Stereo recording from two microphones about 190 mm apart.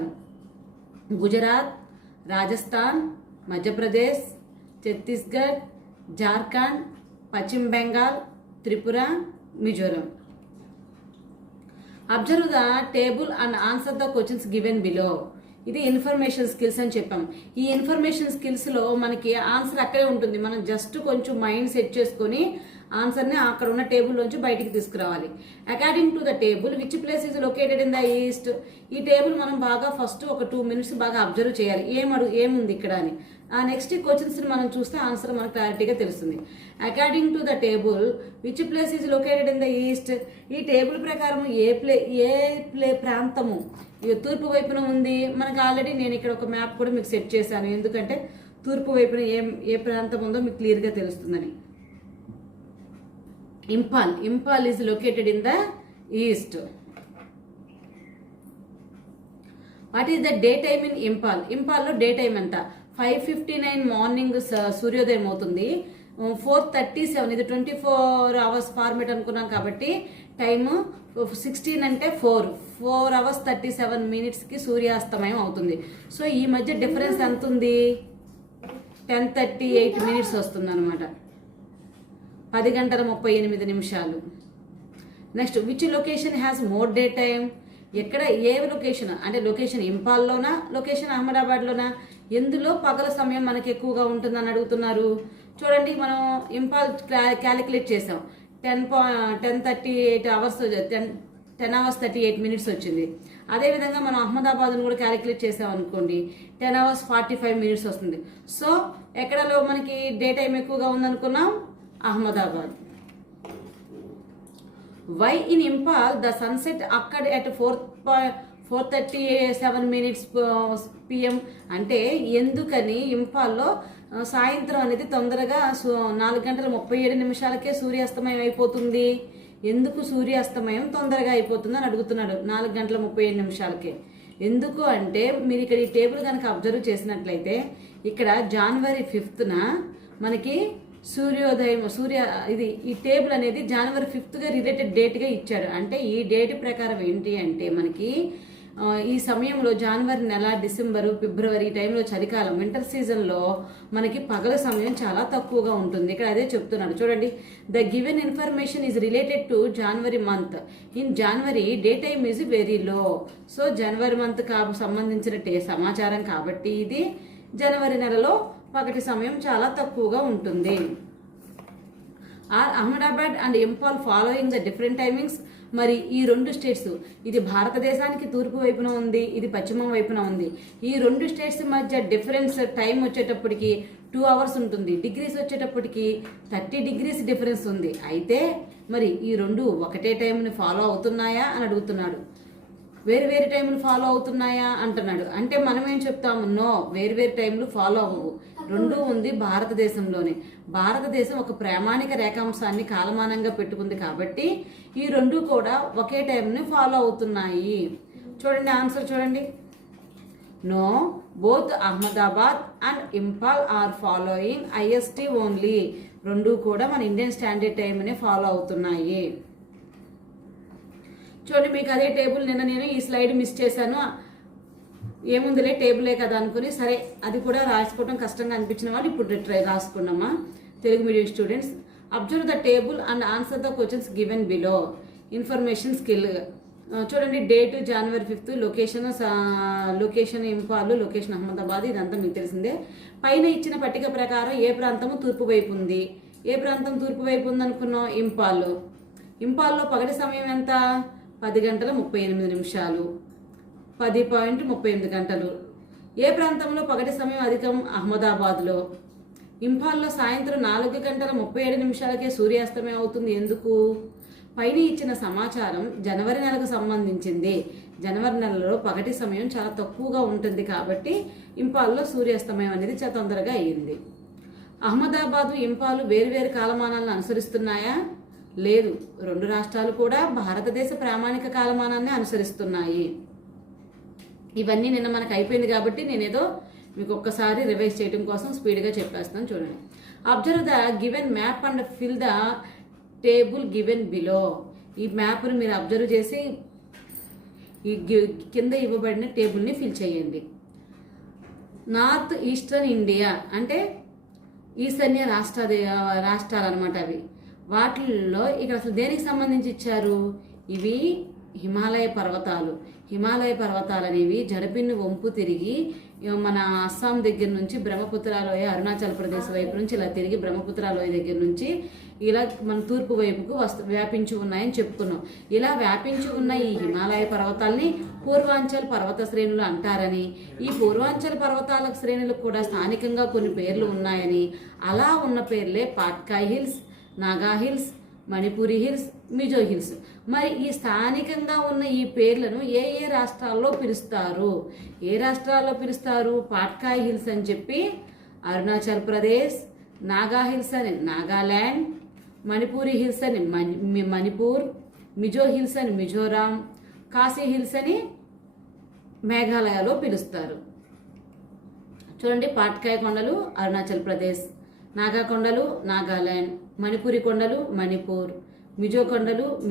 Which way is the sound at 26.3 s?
65° right (ahead or behind).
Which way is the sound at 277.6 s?
65° right (ahead or behind).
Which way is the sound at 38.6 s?
65° right (ahead or behind).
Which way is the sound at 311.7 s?
65° right (ahead or behind).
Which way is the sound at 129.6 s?
60° right (ahead or behind).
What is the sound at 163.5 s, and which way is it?
A woman's voice, 60° right (ahead or behind).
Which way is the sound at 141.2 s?
65° right (ahead or behind).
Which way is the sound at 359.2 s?
65° right (ahead or behind).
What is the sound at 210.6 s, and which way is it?
A woman's voice, 60° right (ahead or behind).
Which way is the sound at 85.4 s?
60° right (ahead or behind).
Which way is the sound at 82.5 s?
65° right (ahead or behind).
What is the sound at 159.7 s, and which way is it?
A woman's voice, 65° right (ahead or behind).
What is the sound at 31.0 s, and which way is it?
A woman's voice, 65° right (ahead or behind).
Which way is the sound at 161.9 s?
60° right (ahead or behind).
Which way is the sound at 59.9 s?
65° right (ahead or behind).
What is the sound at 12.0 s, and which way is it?
A woman's voice, 65° right (ahead or behind).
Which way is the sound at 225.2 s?
65° right (ahead or behind).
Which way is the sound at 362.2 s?
65° right (ahead or behind).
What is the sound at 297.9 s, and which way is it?
A woman's voice, 65° right (ahead or behind).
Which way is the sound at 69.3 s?
60° right (ahead or behind).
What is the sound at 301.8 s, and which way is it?
A woman's voice, 65° right (ahead or behind).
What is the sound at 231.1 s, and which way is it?
A woman's voice, 65° right (ahead or behind).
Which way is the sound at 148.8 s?
60° right (ahead or behind).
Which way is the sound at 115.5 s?
65° right (ahead or behind).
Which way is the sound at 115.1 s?
65° right (ahead or behind).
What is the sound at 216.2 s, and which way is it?
A woman's voice, 60° right (ahead or behind).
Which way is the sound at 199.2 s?
60° right (ahead or behind).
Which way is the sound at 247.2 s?
65° right (ahead or behind).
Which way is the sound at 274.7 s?
65° right (ahead or behind).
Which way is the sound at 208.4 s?
65° right (ahead or behind).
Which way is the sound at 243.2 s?
65° right (ahead or behind).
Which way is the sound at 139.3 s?
65° right (ahead or behind).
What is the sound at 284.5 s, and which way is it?
A woman's voice, 65° right (ahead or behind).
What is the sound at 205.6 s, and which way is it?
Speech, 65° right (ahead or behind).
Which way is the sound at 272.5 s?
60° right (ahead or behind).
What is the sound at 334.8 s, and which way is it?
A woman's voice, 65° right (ahead or behind).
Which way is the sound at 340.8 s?
60° right (ahead or behind).